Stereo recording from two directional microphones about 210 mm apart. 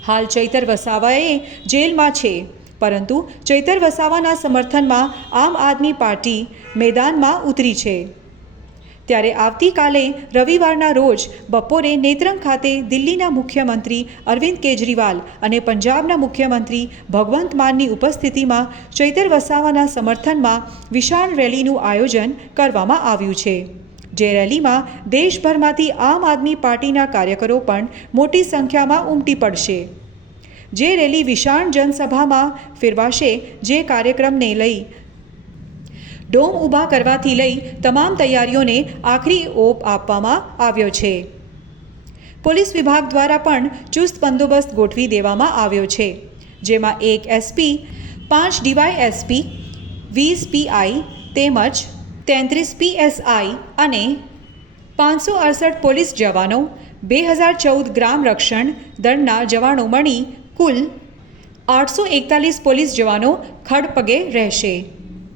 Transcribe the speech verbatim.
હાલ ચૈતર વસાવાએ જેલમાં છે, પરંતુ ચૈતર વસાવાના સમર્થનમાં આમ આદમી પાર્ટી મેદાનમાં ઉતરી છે। ત્યારે આવતીકાલે રવિવારના રોજ બપોરે નેત્રંગ ખાતે દિલ્હીના મુખ્યમંત્રી અરવિંદ કેજરીવાલ અને પંજાબના મુખ્યમંત્રી ભગવંત માનની ઉપસ્થિતિમાં ચૈતર વસાવાના સમર્થનમાં વિશાળ રેલીનું આયોજન કરવામાં આવ્યું છે, જે રેલીમાં દેશભરમાંથી આમ આદમી પાર્ટીના કાર્યકરો પણ મોટી સંખ્યામાં ઉમટી પડશે। જે રેલી વિશાળ જનસભામાં ફેરવાશે, જે કાર્યક્રમને લઈ ડોમ ઊભા કરવાથી લઈ તમામ તૈયારીઓને આખરી ઓપ આપવામાં આવ્યો છે। પોલીસ વિભાગ દ્વારા પણ ચુસ્ત બંદોબસ્ત ગોઠવી દેવામાં આવ્યો છે, જેમાં એક એસપી, પાંચ ડીવાય એસપી, વીસ પીઆઈ તેમજ તેત્રીસ પીએસઆઈ અને પાંચસો અડસઠ પોલીસ જવાનો, બે હજાર ચૌદ ગ્રામ રક્ષણ દળના જવાનો મળી કુલ આઠસો એકતાલીસ પોલીસ જવાનો ખડપગે રહેશે।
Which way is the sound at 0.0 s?
35° right (ahead or behind).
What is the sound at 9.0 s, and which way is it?
A woman's voice, 35° right (ahead or behind).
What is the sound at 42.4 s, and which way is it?
A woman's voice, 35° right (ahead or behind).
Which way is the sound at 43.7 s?
35° right (ahead or behind).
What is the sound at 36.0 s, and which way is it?
A woman's voice, 40° right (ahead or behind).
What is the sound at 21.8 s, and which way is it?
A woman's voice, 35° right (ahead or behind).